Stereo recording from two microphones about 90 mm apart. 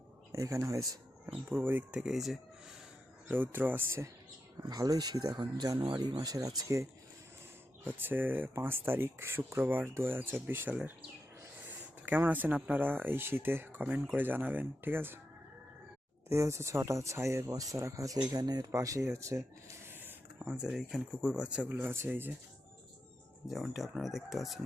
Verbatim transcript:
এখানে হয়েছে এবং পূর্ব দিক থেকে এই যে রৌদ্র আসছে, ভালোই শীত এখন। জানুয়ারি মাসের আজকে হচ্ছে পাঁচ তারিখ শুক্রবার দু হাজার চব্বিশ সালের। তো কেমন আছেন আপনারা এই শীতে কমেন্ট করে জানাবেন, ঠিক আছে। তো এই হচ্ছে ছটা ছাইয়ের বস্তা রাখা আছে এইখানে, এর পাশেই হচ্ছে আমাদের এইখানে কুকুর বাচ্চাগুলো আছে, এই যে যেমনটা আপনারা দেখতে পাচ্ছেন।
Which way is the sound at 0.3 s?
35° right (ahead or behind).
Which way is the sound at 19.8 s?
20° right (ahead or behind).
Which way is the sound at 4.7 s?
45° right (ahead or behind).